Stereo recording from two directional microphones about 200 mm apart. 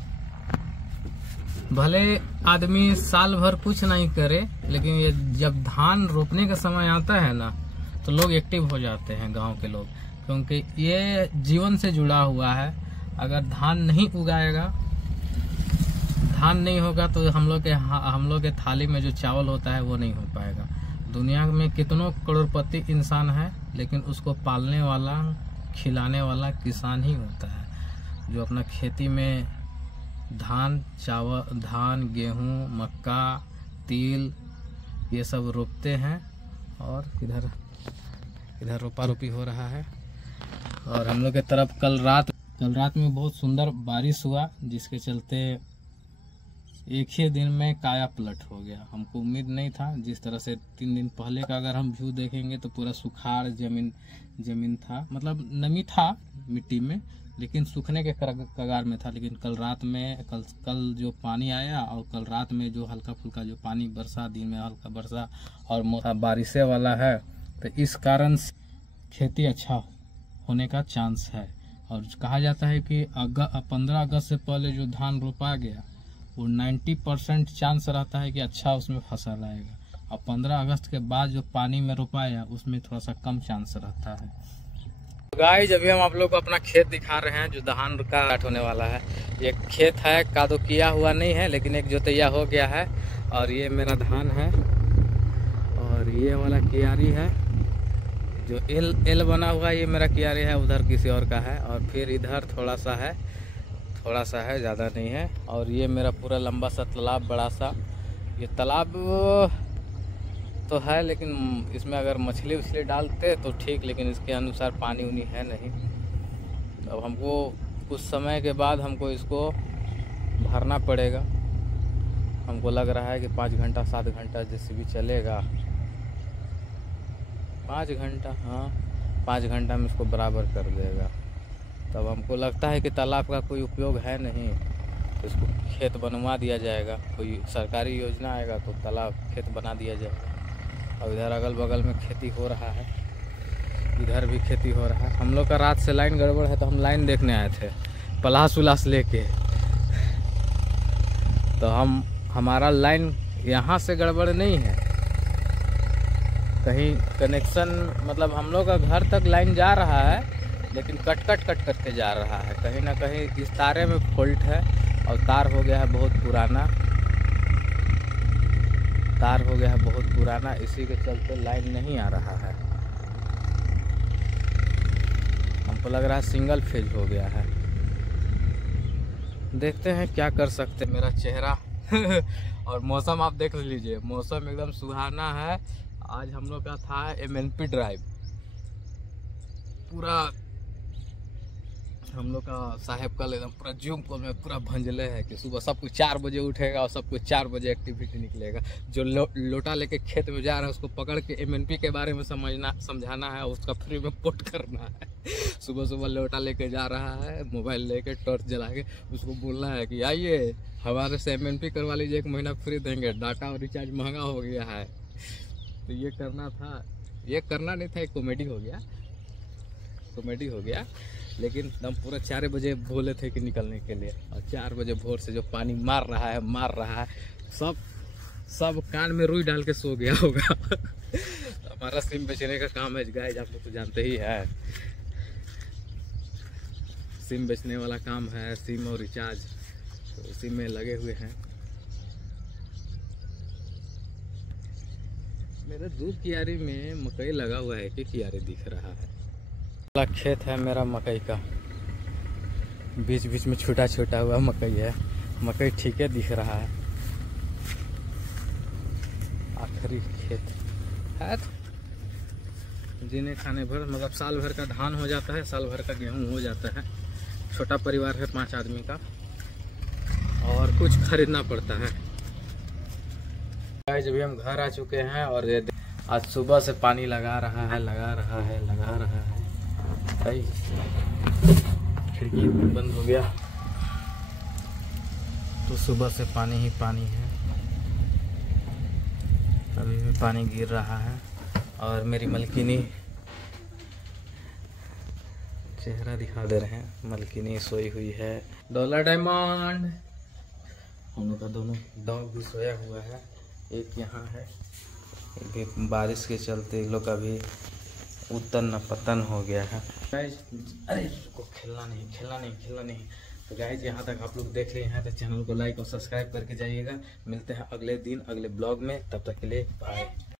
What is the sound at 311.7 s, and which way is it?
Speech, centre (ahead or behind).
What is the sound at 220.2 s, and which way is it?
Speech, 5° left (ahead or behind).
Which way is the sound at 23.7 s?
Centre (ahead or behind).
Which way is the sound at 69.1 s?
Centre (ahead or behind).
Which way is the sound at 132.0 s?
10° left (ahead or behind).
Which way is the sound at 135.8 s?
Centre (ahead or behind).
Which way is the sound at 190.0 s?
5° right (ahead or behind).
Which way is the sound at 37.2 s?
25° right (ahead or behind).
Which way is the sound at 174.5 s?
65° left (ahead or behind).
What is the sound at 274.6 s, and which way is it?
Speech, 5° left (ahead or behind).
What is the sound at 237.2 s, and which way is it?
Speech, 5° left (ahead or behind).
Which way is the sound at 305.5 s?
Centre (ahead or behind).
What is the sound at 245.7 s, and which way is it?
Speech, 10° left (ahead or behind).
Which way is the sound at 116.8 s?
Centre (ahead or behind).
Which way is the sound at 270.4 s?
15° left (ahead or behind).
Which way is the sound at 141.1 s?
Centre (ahead or behind).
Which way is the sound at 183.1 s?
5° right (ahead or behind).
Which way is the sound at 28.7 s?
Centre (ahead or behind).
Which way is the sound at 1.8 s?
15° left (ahead or behind).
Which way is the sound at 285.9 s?
5° left (ahead or behind).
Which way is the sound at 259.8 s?
15° right (ahead or behind).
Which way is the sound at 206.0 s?
5° left (ahead or behind).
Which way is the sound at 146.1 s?
20° left (ahead or behind).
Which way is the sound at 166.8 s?
60° left (ahead or behind).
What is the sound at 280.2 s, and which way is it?
Speech, 5° left (ahead or behind).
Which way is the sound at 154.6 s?
50° right (ahead or behind).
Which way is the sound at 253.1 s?
10° left (ahead or behind).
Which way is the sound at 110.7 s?
10° left (ahead or behind).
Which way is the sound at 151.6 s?
5° right (ahead or behind).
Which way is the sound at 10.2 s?
Centre (ahead or behind).